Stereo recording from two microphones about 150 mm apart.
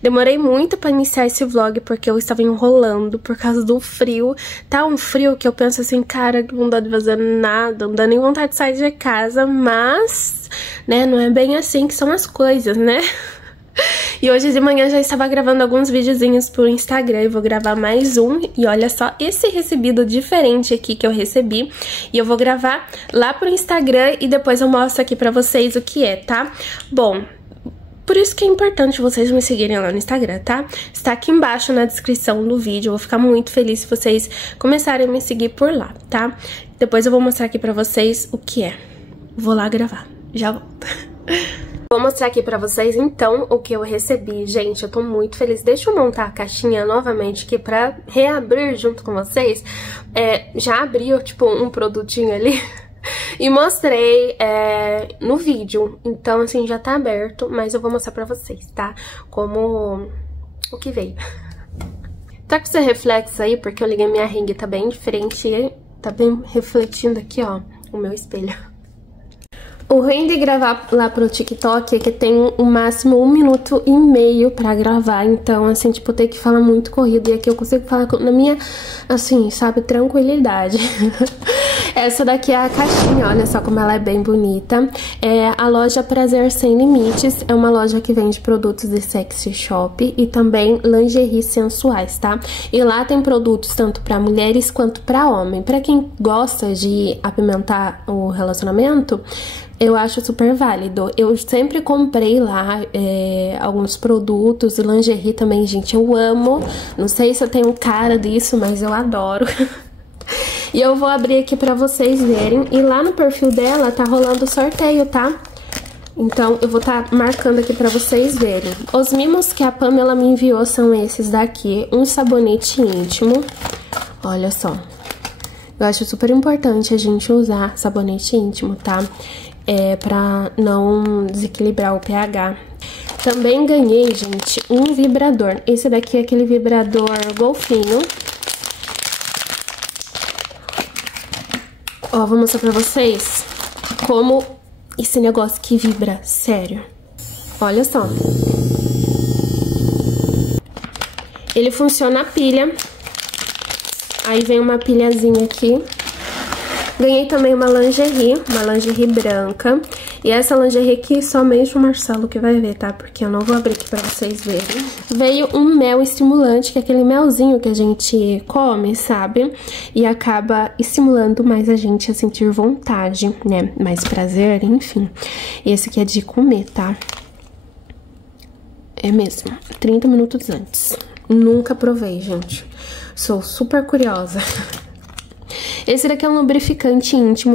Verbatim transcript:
Demorei muito pra iniciar esse vlog porque eu estava enrolando por causa do frio. Tá um frio que eu penso assim, cara, não dá de fazer nada, não dá nem vontade de sair de casa, mas, né, não é bem assim que são as coisas, né? E hoje de manhã já estava gravando alguns videozinhos pro Instagram e vou gravar mais um. E olha só esse recebido diferente aqui que eu recebi. E eu vou gravar lá pro Instagram e depois eu mostro aqui pra vocês o que é, tá? Bom, por isso que é importante vocês me seguirem lá no Instagram, tá? Está aqui embaixo na descrição do vídeo. Eu vou ficar muito feliz se vocês começarem a me seguir por lá, tá? Depois eu vou mostrar aqui pra vocês o que é. Vou lá gravar. Já volto. Vou mostrar aqui pra vocês, então, o que eu recebi. Gente, eu tô muito feliz. Deixa eu montar a caixinha novamente aqui pra reabrir junto com vocês. É, já abriu, tipo, um produtinho ali e mostrei é, no vídeo. Então, assim, já tá aberto, mas eu vou mostrar pra vocês, tá? Como o que veio. Tá com esse reflexo aí, porque eu liguei minha ring, tá bem diferente e tá bem refletindo aqui, ó, o meu espelho. O ruim de gravar lá pro TikTok é que tem o máximo um minuto e meio pra gravar. Então, assim, tipo, tem que falar muito corrido. E aqui eu consigo falar na minha, assim, sabe, tranquilidade. Essa daqui é a caixinha, olha só como ela é bem bonita. É a loja Prazer Sem Limites. É uma loja que vende produtos de sexy shop e também lingerie sensuais, tá? E lá tem produtos tanto pra mulheres quanto pra homem. Pra quem gosta de apimentar o relacionamento, eu acho super válido. Eu sempre comprei lá é, alguns produtos, lingerie também, gente, eu amo. Não sei se eu tenho cara disso, mas eu adoro. E eu vou abrir aqui pra vocês verem. E lá no perfil dela tá rolando sorteio, tá? Então, eu vou estar tá marcando aqui pra vocês verem. Os mimos que a Pamela me enviou são esses daqui. Um sabonete íntimo. Olha só. Eu acho super importante a gente usar sabonete íntimo, tá? É, pra não desequilibrar o pH. Também ganhei, gente, um vibrador. Esse daqui é aquele vibrador golfinho. Ó, vou mostrar pra vocês como esse negócio que vibra, sério. Olha só. Ele funciona a pilha. Aí vem uma pilhazinha aqui. Ganhei também uma lingerie, uma lingerie branca. E essa lingerie aqui somente o Marcelo que vai ver, tá? Porque eu não vou abrir aqui pra vocês verem. Veio um mel estimulante, que é aquele melzinho que a gente come, sabe? E acaba estimulando mais a gente a sentir vontade, né? Mais prazer, enfim. Esse aqui é de comer, tá? É mesmo, trinta minutos antes. Nunca provei, gente. Sou super curiosa. Esse daqui é um lubrificante íntimo.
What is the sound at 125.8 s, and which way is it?
A woman's voice, 25° left (ahead or behind).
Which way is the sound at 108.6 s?
25° left (ahead or behind).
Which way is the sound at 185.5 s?
40° left (ahead or behind).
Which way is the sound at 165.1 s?
30° left (ahead or behind).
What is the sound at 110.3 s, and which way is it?
A woman's voice, 25° left (ahead or behind).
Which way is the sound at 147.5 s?
35° left (ahead or behind).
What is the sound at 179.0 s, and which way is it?
A woman's voice, 50° left (ahead or behind).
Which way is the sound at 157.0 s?
15° left (ahead or behind).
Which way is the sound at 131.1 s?
25° left (ahead or behind).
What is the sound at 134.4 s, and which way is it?
Speech, 40° left (ahead or behind).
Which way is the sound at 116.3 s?
30° left (ahead or behind).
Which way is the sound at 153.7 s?
35° left (ahead or behind).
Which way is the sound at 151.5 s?
45° left (ahead or behind).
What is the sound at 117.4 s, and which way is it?
A woman's voice, 25° left (ahead or behind).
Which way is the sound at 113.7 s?
20° left (ahead or behind).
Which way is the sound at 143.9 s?
30° left (ahead or behind).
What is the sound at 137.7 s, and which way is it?
A woman's voice, 30° left (ahead or behind).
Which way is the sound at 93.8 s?
35° left (ahead or behind).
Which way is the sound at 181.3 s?
25° left (ahead or behind).